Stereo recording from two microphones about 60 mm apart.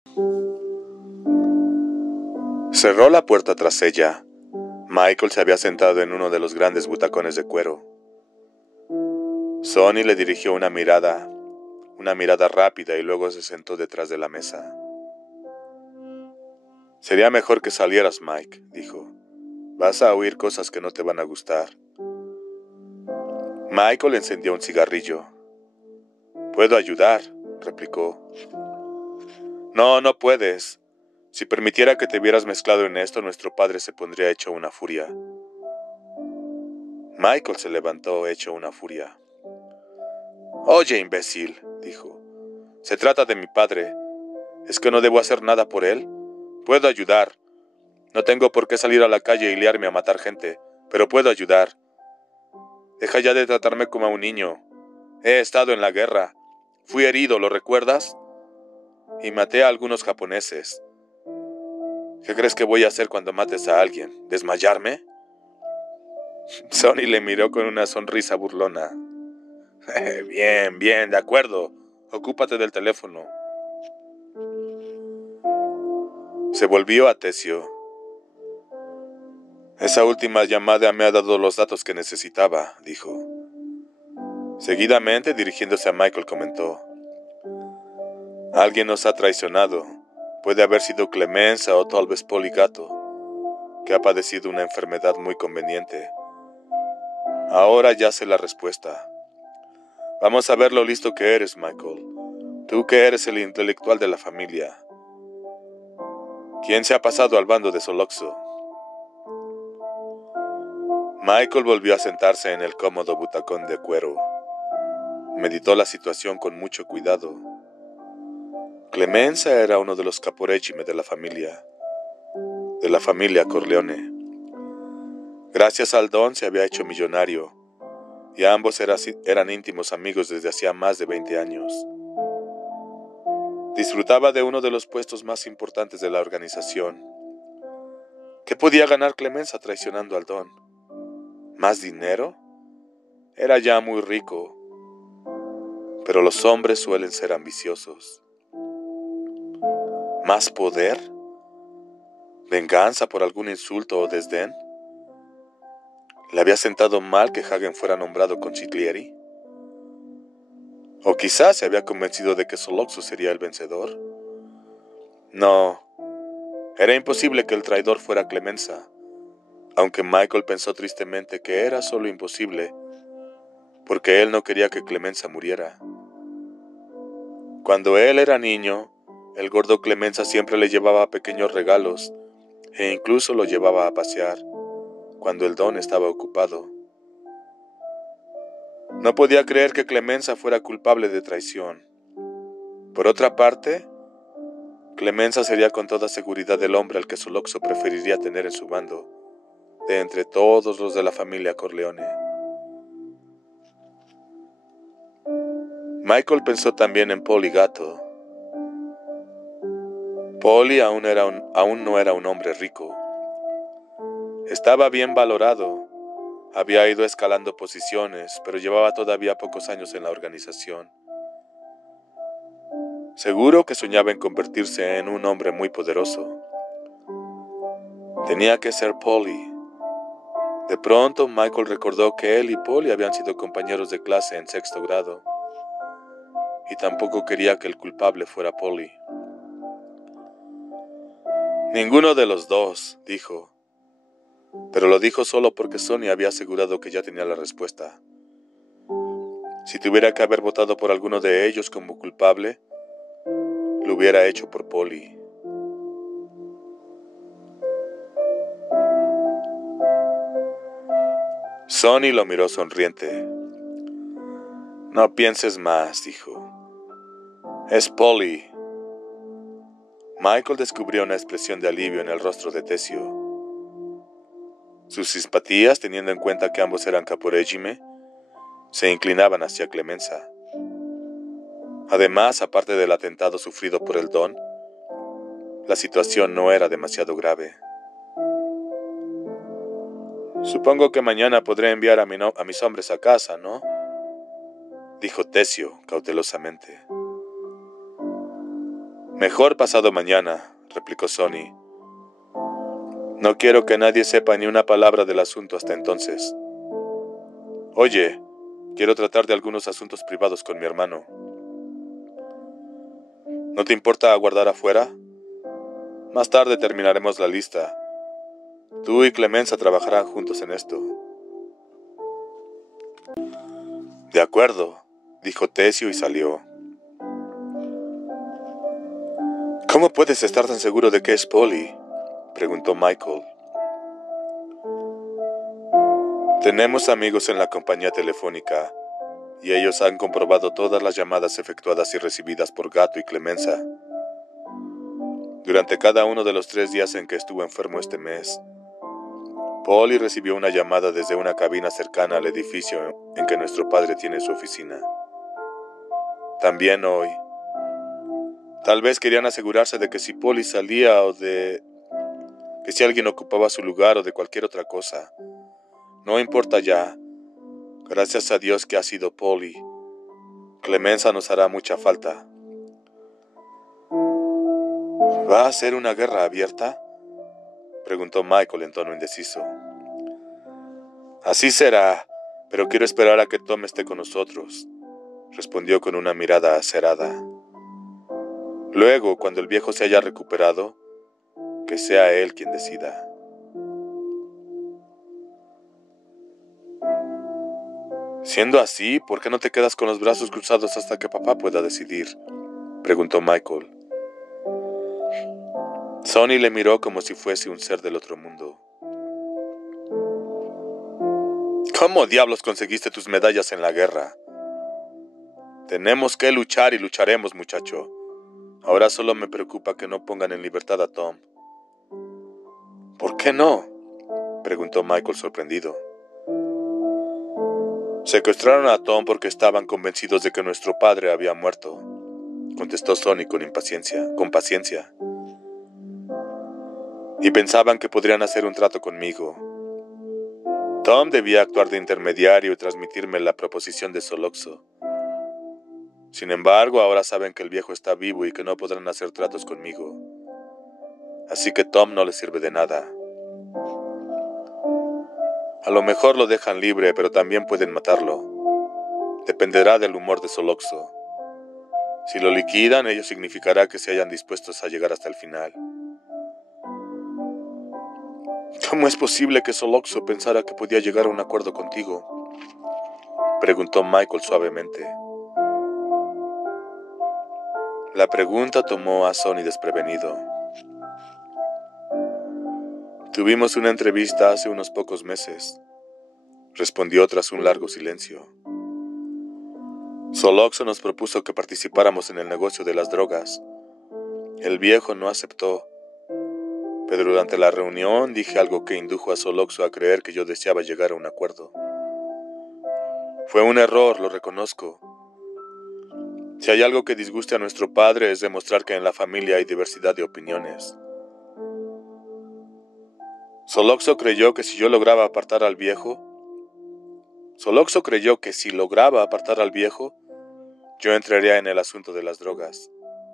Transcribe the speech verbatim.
Cerró la puerta tras ella. Michael se había sentado en uno de los grandes butacones de cuero. Sonny le dirigió una mirada, una mirada rápida y luego se sentó detrás de la mesa. «Sería mejor que salieras, Mike», dijo. «Vas a oír cosas que no te van a gustar». Michael encendió un cigarrillo. «Puedo ayudar», replicó. «No, no puedes. Si permitiera que te vieras mezclado en esto, nuestro padre se pondría hecho una furia». Michael se levantó hecho una furia. «Oye, imbécil», dijo. «Se trata de mi padre. ¿Es que no debo hacer nada por él? Puedo ayudar. No tengo por qué salir a la calle y liarme a matar gente, pero puedo ayudar. Deja ya de tratarme como a un niño. He estado en la guerra. Fui herido, ¿lo recuerdas? Y maté a algunos japoneses. ¿Qué crees que voy a hacer cuando mates a alguien? ¿Desmayarme?» Sonny le miró con una sonrisa burlona. «Bien, bien, de acuerdo. Ocúpate del teléfono». Se volvió a Tessio. «Esa última llamada me ha dado los datos que necesitaba», dijo. Seguidamente, dirigiéndose a Michael, comentó. «Alguien nos ha traicionado. Puede haber sido Clemenza o tal vez Poligato, que ha padecido una enfermedad muy conveniente. Ahora ya sé la respuesta. Vamos a ver lo listo que eres, Michael. Tú que eres el intelectual de la familia. ¿Quién se ha pasado al bando de Soloxo?» Michael volvió a sentarse en el cómodo butacón de cuero. Meditó la situación con mucho cuidado. Clemenza era uno de los caporecime de la familia, de la familia Corleone. Gracias al don se había hecho millonario, y ambos era, eran íntimos amigos desde hacía más de veinte años. Disfrutaba de uno de los puestos más importantes de la organización. ¿Qué podía ganar Clemenza traicionando al don? ¿Más dinero? Era ya muy rico, pero los hombres suelen ser ambiciosos. ¿Más poder? ¿Venganza por algún insulto o desdén? ¿Le había sentado mal que Hagen fuera nombrado consigliere? ¿O quizás se había convencido de que Soloxo sería el vencedor? No, era imposible que el traidor fuera Clemenza, aunque Michael pensó tristemente que era solo imposible, porque él no quería que Clemenza muriera. Cuando él era niño, el gordo Clemenza siempre le llevaba pequeños regalos e incluso lo llevaba a pasear cuando el don estaba ocupado. No podía creer que Clemenza fuera culpable de traición. Por otra parte, Clemenza sería con toda seguridad el hombre al que Soloxo preferiría tener en su bando, de entre todos los de la familia Corleone. Michael pensó también en Poligato. Poli aún, era un, aún no era un hombre rico. Estaba bien valorado, había ido escalando posiciones, pero llevaba todavía pocos años en la organización. Seguro que soñaba en convertirse en un hombre muy poderoso. Tenía que ser Poli. De pronto, Michael recordó que él y Poli habían sido compañeros de clase en sexto grado, y tampoco quería que el culpable fuera Poli. «Ninguno de los dos», dijo, pero lo dijo solo porque Sonny había asegurado que ya tenía la respuesta. Si tuviera que haber votado por alguno de ellos como culpable, lo hubiera hecho por Poli. Sonny lo miró sonriente. «No pienses más», dijo. «Es Poli. Michael descubrió una expresión de alivio en el rostro de Tessio. Sus simpatías, teniendo en cuenta que ambos eran caporegime, se inclinaban hacia Clemenza. Además, aparte del atentado sufrido por el Don, la situación no era demasiado grave. «Supongo que mañana podré enviar a, mi no- a mis hombres a casa, ¿no?», dijo Tessio cautelosamente. «Mejor pasado mañana», replicó Sonny. «No quiero que nadie sepa ni una palabra del asunto hasta entonces. Oye, quiero tratar de algunos asuntos privados con mi hermano. ¿No te importa aguardar afuera? Más tarde terminaremos la lista. Tú y Clemenza trabajarán juntos en esto». «De acuerdo», dijo Tessio y salió. «¿Cómo puedes estar tan seguro de que es Polly?», preguntó Michael. «Tenemos amigos en la compañía telefónica, y ellos han comprobado todas las llamadas efectuadas y recibidas por Gato y Clemenza. Durante cada uno de los tres días en que estuvo enfermo este mes, Polly recibió una llamada desde una cabina cercana al edificio en que nuestro padre tiene su oficina. También hoy. Tal vez querían asegurarse de que si Polly salía o de que si alguien ocupaba su lugar o de cualquier otra cosa. No importa ya. Gracias a Dios que ha sido Polly. Clemenza nos hará mucha falta». «¿Va a ser una guerra abierta?», preguntó Michael en tono indeciso. «Así será, pero quiero esperar a que Tom esté con nosotros», respondió con una mirada acerada. «Luego, cuando el viejo se haya recuperado, que sea él quien decida». «Siendo así, ¿por qué no te quedas con los brazos cruzados hasta que papá pueda decidir?», preguntó Michael. Sonny le miró como si fuese un ser del otro mundo. «¿Cómo diablos conseguiste tus medallas en la guerra? Tenemos que luchar y lucharemos, muchacho. Ahora solo me preocupa que no pongan en libertad a Tom». «¿Por qué no?», preguntó Michael sorprendido. «Secuestraron a Tom porque estaban convencidos de que nuestro padre había muerto», contestó Sonny con impaciencia, con paciencia. «Y pensaban que podrían hacer un trato conmigo. Tom debía actuar de intermediario y transmitirme la proposición de Soloxo. Sin embargo, ahora saben que el viejo está vivo y que no podrán hacer tratos conmigo. Así que Tom no les sirve de nada. A lo mejor lo dejan libre, pero también pueden matarlo. Dependerá del humor de Soloxo. Si lo liquidan, ello significará que se hayan dispuestos a llegar hasta el final». «¿Cómo es posible que Soloxo pensara que podía llegar a un acuerdo contigo?», preguntó Michael suavemente. La pregunta tomó a Sonny desprevenido. «Tuvimos una entrevista hace unos pocos meses», respondió tras un largo silencio. «Soloxo nos propuso que participáramos en el negocio de las drogas. El viejo no aceptó, pero durante la reunión dije algo que indujo a Soloxo a creer que yo deseaba llegar a un acuerdo. Fue un error, lo reconozco. Si hay algo que disguste a nuestro padre es demostrar que en la familia hay diversidad de opiniones. Soloxo creyó que si yo lograba apartar al viejo, Soloxo creyó que si lograba apartar al viejo, yo entraría en el asunto de las drogas.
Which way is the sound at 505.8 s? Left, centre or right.
Centre.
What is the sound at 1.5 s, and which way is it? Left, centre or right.
Music, right.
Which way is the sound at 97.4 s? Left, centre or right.
Centre.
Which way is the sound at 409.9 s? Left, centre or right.
Right.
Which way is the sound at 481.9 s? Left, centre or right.
Right.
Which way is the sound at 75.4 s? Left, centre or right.
Right.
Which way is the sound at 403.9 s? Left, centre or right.
Right.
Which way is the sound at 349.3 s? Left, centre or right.
Centre.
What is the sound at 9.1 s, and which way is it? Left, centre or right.
Music, centre.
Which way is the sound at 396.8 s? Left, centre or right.
Right.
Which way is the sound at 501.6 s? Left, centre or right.
Right.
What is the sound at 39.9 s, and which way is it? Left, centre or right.
Music, centre.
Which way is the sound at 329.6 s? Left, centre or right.
Centre.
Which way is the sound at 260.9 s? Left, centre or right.
Right.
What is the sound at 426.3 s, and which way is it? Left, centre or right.
Music, centre.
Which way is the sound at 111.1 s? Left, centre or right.
Centre.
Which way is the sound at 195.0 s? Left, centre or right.
Centre.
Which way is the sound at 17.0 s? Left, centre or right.
Centre.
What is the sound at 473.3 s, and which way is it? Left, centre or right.
Speech, centre.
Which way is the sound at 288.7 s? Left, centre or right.
Right.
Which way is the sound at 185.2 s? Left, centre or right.
Centre.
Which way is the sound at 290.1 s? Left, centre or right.
Centre.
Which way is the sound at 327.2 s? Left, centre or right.
Centre.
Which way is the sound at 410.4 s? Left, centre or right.
Centre.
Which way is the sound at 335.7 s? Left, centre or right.
Right.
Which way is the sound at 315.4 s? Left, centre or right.
Right.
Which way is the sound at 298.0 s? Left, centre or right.
Right.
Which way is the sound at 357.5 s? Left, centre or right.
Right.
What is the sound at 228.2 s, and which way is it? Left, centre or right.
Speech, centre.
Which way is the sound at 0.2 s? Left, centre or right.
Centre.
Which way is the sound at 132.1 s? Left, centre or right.
Right.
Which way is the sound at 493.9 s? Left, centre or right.
Centre.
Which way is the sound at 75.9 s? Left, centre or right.
Right.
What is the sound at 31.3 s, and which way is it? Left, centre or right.
Speech, centre.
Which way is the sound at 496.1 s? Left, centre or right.
Right.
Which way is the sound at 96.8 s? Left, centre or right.
Right.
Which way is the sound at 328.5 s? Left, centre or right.
Centre.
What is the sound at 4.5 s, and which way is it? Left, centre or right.
Music, right.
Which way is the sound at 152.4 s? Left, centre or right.
Centre.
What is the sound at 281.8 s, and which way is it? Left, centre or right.
Speech, centre.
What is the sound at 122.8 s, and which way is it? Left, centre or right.
Speech, centre.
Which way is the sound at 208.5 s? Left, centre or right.
Right.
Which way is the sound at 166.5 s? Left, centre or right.
Right.